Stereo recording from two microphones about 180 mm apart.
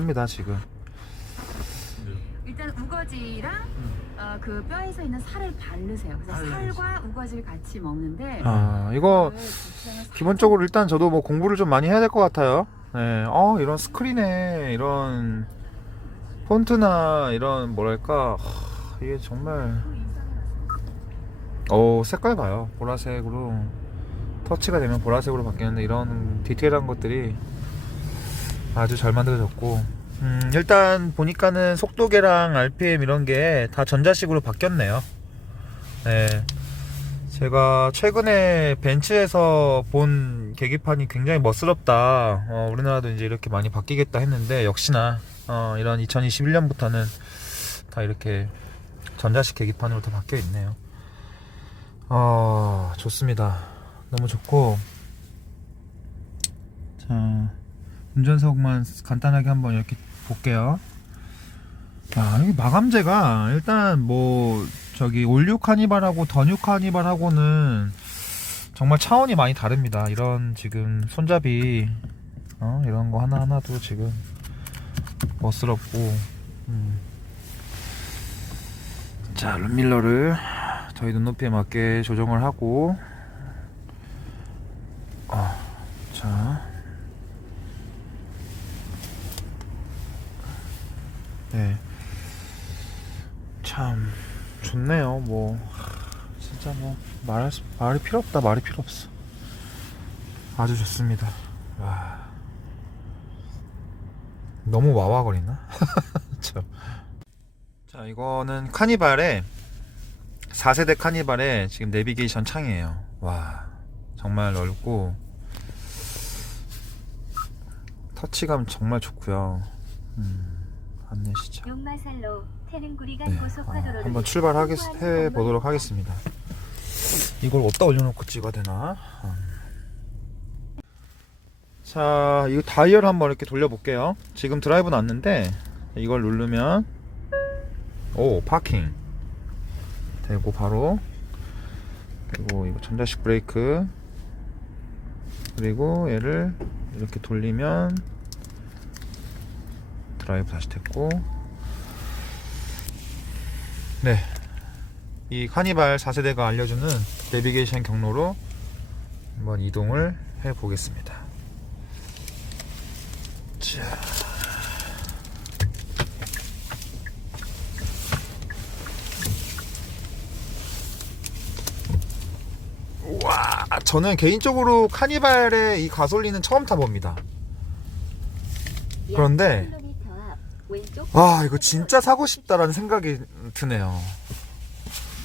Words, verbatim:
합니다 지금. 일단 우거지랑 음. 어, 그 뼈에서 있는 살을 바르세요. 그래서 살과 우거지를 같이 먹는데 아 이거 기본적으로 일단 저도 뭐 공부를 좀 많이 해야 될 것 같아요. 네, 어 이런 스크린에 이런 폰트나 이런 뭐랄까 하, 이게 정말 어 색깔 봐요. 보라색으로 터치가 되면 보라색으로 바뀌는데 이런 디테일한 것들이 아주 잘 만들어졌고 음, 일단 보니까는 속도계랑 알피엠 이런 게 다 전자식으로 바뀌었네요. 네. 제가 최근에 벤츠에서 본 계기판이 굉장히 멋스럽다. 어, 우리나라도 이제 이렇게 많이 바뀌겠다 했는데 역시나 어, 이런 이천이십일 년부터는 다 이렇게 전자식 계기판으로 다 바뀌어 있네요. 어, 좋습니다. 너무 좋고. 자, 운전석만 간단하게 한번 이렇게 볼게요. 아, 여기 마감재가 일단 뭐 저기 올류 카니발하고 더뉴 카니발하고는 정말 차원이 많이 다릅니다. 이런 지금 손잡이 어, 이런 거 하나하나도 지금 멋스럽고 음. 자, 룸밀러를 저희 눈높이에 맞게 조정을 하고 어, 자 네. 참 좋네요. 뭐 진짜 뭐 말할 수, 말이 필요 없다. 말이 필요 없어. 아주 좋습니다. 와. 너무 와와거리나? 참. 자, 이거는 카니발의 사 세대 카니발의 지금 내비게이션 창이에요. 와, 정말 넓고 터치감 정말 좋고요. 음. 안내시죠. 네. 어, 한번 출발하겠 해 보도록 하겠습니다. 이걸 어디다 올려놓고 찍어야 되나? 음. 자, 이 다이얼 한번 이렇게 돌려볼게요. 지금 드라이브 났는데 이걸 누르면 오 파킹 되고 바로 그리고 이거 전자식 브레이크 그리고 얘를 이렇게 돌리면 드라이브 다시 됐고 네, 이 카니발 사 세대가 알려주는 내비게이션 경로로 한번 이동을 해 보겠습니다. 자, 우와, 저는 개인적으로 카니발의 이 가솔린은 처음 타봅니다. 그런데 아, 이거 진짜 사고 싶다라는 생각이 드네요.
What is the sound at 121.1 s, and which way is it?
Speech, centre (ahead or behind).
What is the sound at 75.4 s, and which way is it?
Speech, centre (ahead or behind).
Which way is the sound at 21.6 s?
5° right (ahead or behind).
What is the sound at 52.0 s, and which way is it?
Speech, 5° right (ahead or behind).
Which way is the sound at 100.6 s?
15° right (ahead or behind).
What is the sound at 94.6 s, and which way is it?
Speech, 10° left (ahead or behind).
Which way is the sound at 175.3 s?
15° left (ahead or behind).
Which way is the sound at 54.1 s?
20° left (ahead or behind).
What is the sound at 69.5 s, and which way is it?
Speech, centre (ahead or behind).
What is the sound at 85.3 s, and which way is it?
Gasp, 10° left (ahead or behind).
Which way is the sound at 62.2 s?
5° left (ahead or behind).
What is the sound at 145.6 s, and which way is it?
Speech, 5° left (ahead or behind).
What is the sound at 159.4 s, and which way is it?
Speech, 20° left (ahead or behind).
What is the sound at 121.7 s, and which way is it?
Speech, 60° left (ahead or behind).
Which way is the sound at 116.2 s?
Centre (ahead or behind).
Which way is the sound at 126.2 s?
45° left (ahead or behind).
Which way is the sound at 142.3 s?
5° left (ahead or behind).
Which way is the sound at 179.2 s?
15° left (ahead or behind).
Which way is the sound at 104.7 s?
Centre (ahead or behind).